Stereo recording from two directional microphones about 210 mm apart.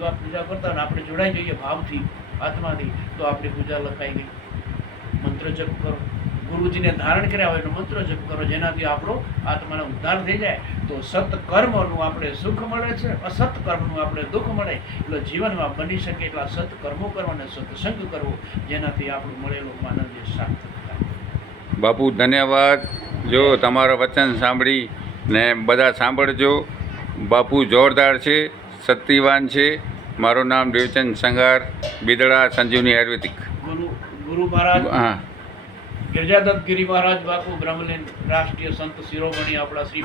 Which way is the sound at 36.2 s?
25° left (ahead or behind).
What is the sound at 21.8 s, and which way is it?
Speech, 5° left (ahead or behind).